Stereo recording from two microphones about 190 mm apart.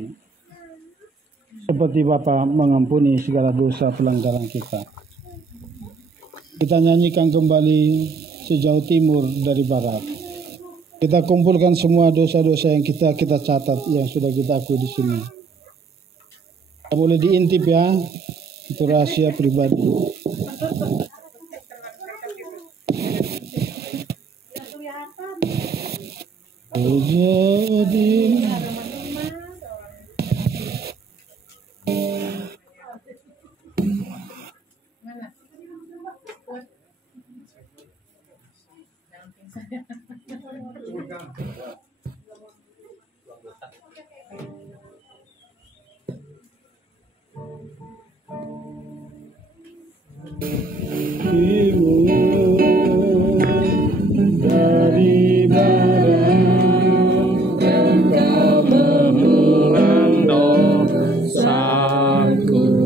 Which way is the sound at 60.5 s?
55° right (ahead or behind).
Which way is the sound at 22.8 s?
55° right (ahead or behind).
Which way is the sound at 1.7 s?
45° right (ahead or behind).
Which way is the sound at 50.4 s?
50° right (ahead or behind).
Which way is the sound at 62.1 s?
60° right (ahead or behind).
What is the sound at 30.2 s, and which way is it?
Music, 55° right (ahead or behind).